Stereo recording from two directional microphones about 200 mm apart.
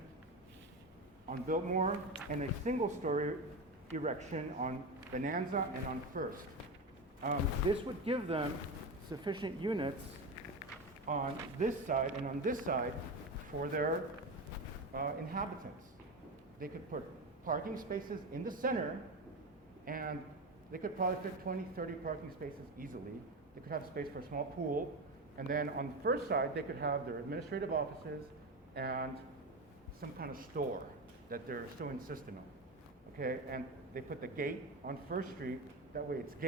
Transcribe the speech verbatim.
on Biltmore, and a single-story erection on Bonanza and on First. Um, this would give them sufficient units on this side and on this side for their uh, inhabitants. They could put parking spaces in the center, and they could probably fit twenty, thirty parking spaces easily. They could have space for a small pool, and then on the first side, they could have their administrative offices and some kind of store that they're so insistent on, okay? And they put the gate on First Street, that way it's gated.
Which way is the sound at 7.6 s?
25° right (ahead or behind).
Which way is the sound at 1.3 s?
40° right (ahead or behind).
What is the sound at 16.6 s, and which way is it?
A man's voice, 45° right (ahead or behind).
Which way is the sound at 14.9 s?
45° right (ahead or behind).